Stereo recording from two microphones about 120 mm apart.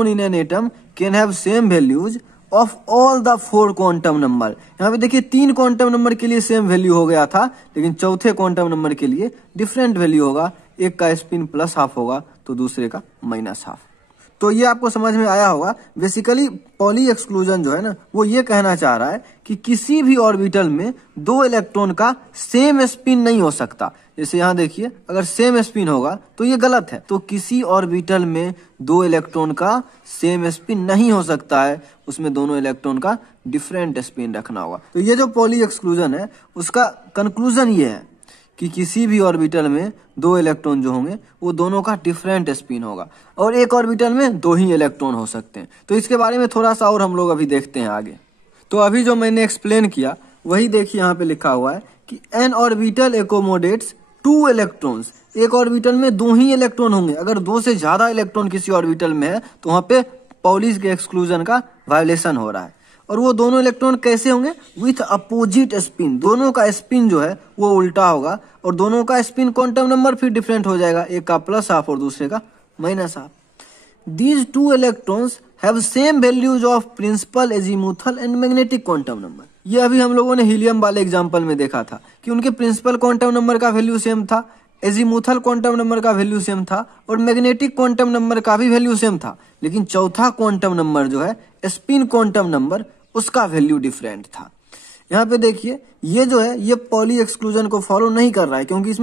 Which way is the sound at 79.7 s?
15° left (ahead or behind).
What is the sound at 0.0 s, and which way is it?
Speech, 10° left (ahead or behind).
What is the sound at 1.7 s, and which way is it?
Speech, 20° left (ahead or behind).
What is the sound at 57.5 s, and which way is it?
A man's voice, centre (ahead or behind).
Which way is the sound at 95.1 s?
20° left (ahead or behind).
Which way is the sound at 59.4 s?
Centre (ahead or behind).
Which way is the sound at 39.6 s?
Centre (ahead or behind).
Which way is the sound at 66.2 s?
Centre (ahead or behind).